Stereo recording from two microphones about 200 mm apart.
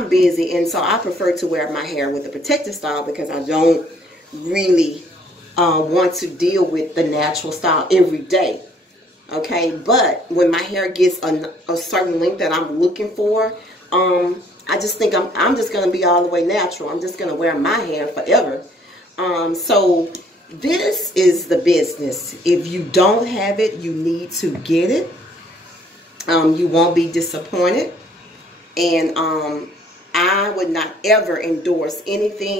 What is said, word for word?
busy, and so I prefer to wear my hair with a protective style because I don't really uh, want to deal with the natural style every day. Okay, but when my hair gets a, a certain length that I'm looking for, um, I just think I'm, I'm just going to be all the way natural. I'm just going to wear my hair forever. Um, so this is the business. If you don't have it, you need to get it. Um, you won't be disappointed. And um, I would not ever endorse anything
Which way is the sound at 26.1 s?
Centre (ahead or behind).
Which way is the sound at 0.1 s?
Centre (ahead or behind).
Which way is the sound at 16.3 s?
Centre (ahead or behind).